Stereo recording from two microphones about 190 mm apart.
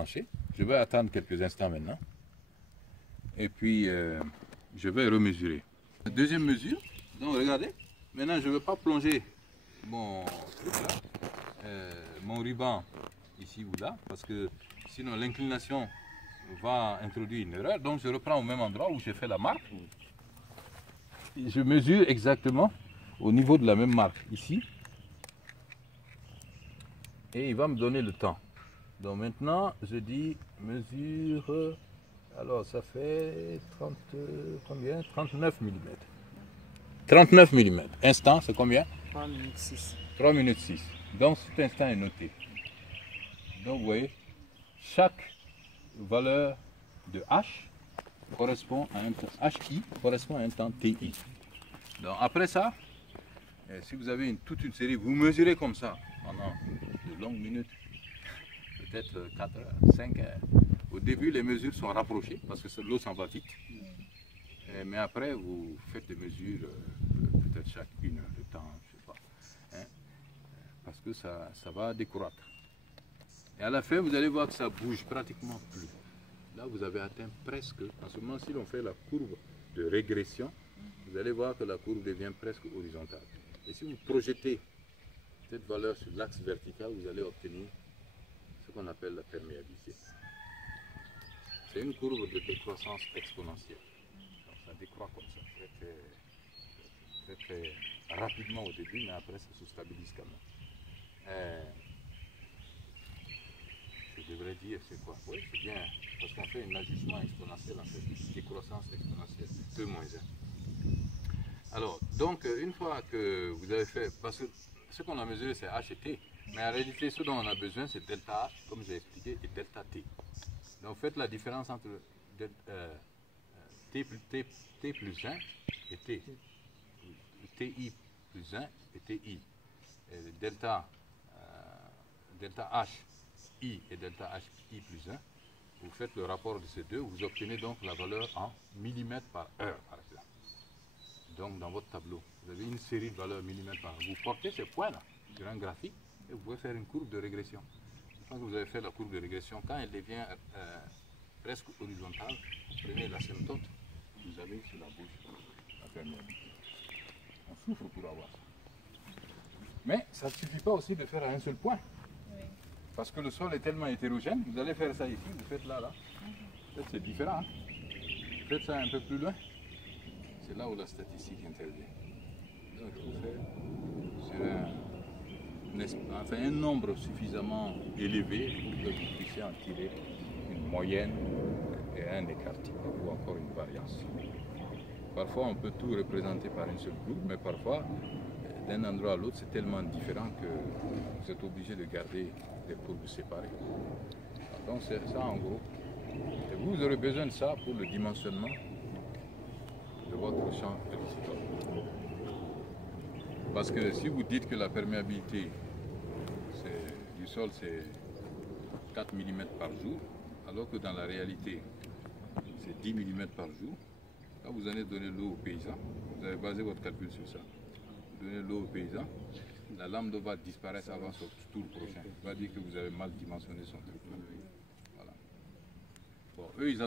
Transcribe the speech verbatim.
Je vais attendre quelques instants maintenant. Et puis, euh, je vais remesurer. Deuxième mesure. Donc, regardez. Maintenant, je ne vais pas plonger mon, euh, mon ruban ici ou là, parce que sinon l'inclination va introduire une erreur. Donc, je reprends au même endroit où j'ai fait la marque. Et je mesure exactement au niveau de la même marque ici. Et il va me donner le temps. Donc maintenant, je dis mesure, alors ça fait trente, combien? trente-neuf millimètres. trente-neuf millimètres. Instant, c'est combien? trois minutes six. trois minutes six. Donc cet instant est noté. Donc vous voyez, chaque valeur de H correspond à un temps, H I correspond à un temps T I. Donc après ça, si vous avez une, toute une série, vous mesurez comme ça pendant de longues minutes. Peut-être quatre heures, cinq heures. Au début, les mesures sont rapprochées parce que l'eau s'en va vite. Et, mais après, vous faites des mesures, euh, peut-être chaque une heure de temps, je ne sais pas. Hein, parce que ça, ça va décroître. Et à la fin, vous allez voir que ça bouge pratiquement plus. Là, vous avez atteint presque, en ce moment, si l'on fait la courbe de régression, vous allez voir que la courbe devient presque horizontale. Et si vous projetez cette valeur sur l'axe vertical, vous allez obtenir ce qu'on appelle la perméabilité. C'est une courbe de décroissance exponentielle. Donc ça décroît comme ça, très, très, très, très rapidement au début, mais après ça se stabilise quand même. Euh, je devrais dire c'est quoi? Oui, c'est bien, parce qu'on fait un ajustement exponentiel, en fait, une décroissance exponentielle, deux moins un. Alors, donc une fois que vous avez fait, parce que ce qu'on a mesuré c'est H et T, mais en réalité ce dont on a besoin c'est delta H, comme j'ai expliqué, et delta T. Donc faites la différence entre euh, T, T, T plus un et T. T I plus un et T I. Et delta, euh, delta H I et delta H I plus un. Vous faites le rapport de ces deux, vous obtenez donc la valeur en millimètres par heure par exemple. Donc dans votre tableau, vous avez une série de valeurs millimètres par heure. Vous portez ces points-là sur un graphique et vous pouvez faire une courbe de régression. Quand vous avez fait la courbe de régression, quand elle devient euh, presque horizontale, prenez l'asymptote, vous avez sur la bouche la perméabilité. On souffre pour avoir ça. Mais ça ne suffit pas aussi de faire à un seul point. Oui. Parce que le sol est tellement hétérogène, vous allez faire ça ici, vous faites là, là. Peut-être c'est différent. Hein? Faites ça un peu plus loin. C'est là où la statistique intervient. Donc il faut faire sur un, enfin, un nombre suffisamment élevé pour que vous puissiez en tirer une moyenne et un écart ou encore une variance. Parfois on peut tout représenter par une seule courbe, mais parfois d'un endroit à l'autre c'est tellement différent que vous êtes obligé de garder des courbes séparées. Donc c'est ça en gros. Et vous aurez besoin de ça pour le dimensionnement de votre champ piscicole. Parce que si vous dites que la perméabilité du sol c'est quatre millimètres par jour, alors que dans la réalité c'est dix millimètres par jour, là vous allez donner l'eau aux paysans, vous avez basé votre calcul sur ça. Vous donnez l'eau aux paysans, la lame d'eau va disparaître avant son tour prochain. Il va dire que vous avez mal dimensionné son truc. Voilà. Bon, eux, ils en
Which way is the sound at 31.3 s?
10° left (ahead or behind).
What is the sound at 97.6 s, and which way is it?
Speech, 5° left (ahead or behind).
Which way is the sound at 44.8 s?
40° left (ahead or behind).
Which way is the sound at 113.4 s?
5° left (ahead or behind).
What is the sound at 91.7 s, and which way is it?
Speech, centre (ahead or behind).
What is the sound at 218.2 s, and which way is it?
Speech, centre (ahead or behind).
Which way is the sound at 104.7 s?
10° left (ahead or behind).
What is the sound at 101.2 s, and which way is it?
Speech, 15° left (ahead or behind).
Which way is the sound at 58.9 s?
5° left (ahead or behind).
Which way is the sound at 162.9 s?
15° left (ahead or behind).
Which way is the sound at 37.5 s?
30° left (ahead or behind).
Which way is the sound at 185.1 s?
Centre (ahead or behind).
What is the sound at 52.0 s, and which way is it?
Speech, centre (ahead or behind).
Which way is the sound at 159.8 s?
15° left (ahead or behind).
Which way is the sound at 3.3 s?
25° left (ahead or behind).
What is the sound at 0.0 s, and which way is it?
Speech, 50° left (ahead or behind).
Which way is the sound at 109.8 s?
5° left (ahead or behind).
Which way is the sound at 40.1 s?
50° left (ahead or behind).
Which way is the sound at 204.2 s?
5° left (ahead or behind).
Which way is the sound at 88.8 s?
5° left (ahead or behind).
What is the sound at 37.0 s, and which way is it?
A man's voice, 55° left (ahead or behind).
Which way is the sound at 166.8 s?
10° right (ahead or behind).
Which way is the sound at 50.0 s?
35° left (ahead or behind).